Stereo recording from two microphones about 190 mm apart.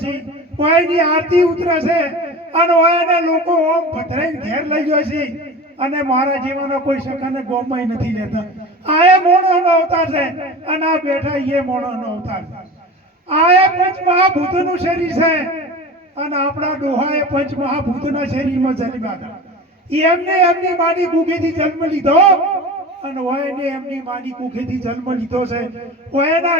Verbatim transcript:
ઓયની આરતી ઉતરે છે અને ઓયના લોકો ઓમ પધરાઈને ઘેર લઈ જાય છે અને મારા જીવનનો કોઈ સકાને ગોમમાં નથી લેતા આ એ મોણોનો અવતાર છે અને આ બેઠા એ મોણોનો અવતાર આ એ પંચ મહાભૂતનું શરીર છે અને આપણા ડોહા એ પંચ મહાભૂતના શરીરમાં જન્મ્યા હતા એમને એમની માની કુખેથી જન્મ લીધો અને ઓયને એમની માની કુખેથી જન્મ લીધો છે ઓયના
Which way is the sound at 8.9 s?
30° right (ahead or behind).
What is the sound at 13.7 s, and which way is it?
A man's voice, 30° right (ahead or behind).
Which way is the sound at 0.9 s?
30° right (ahead or behind).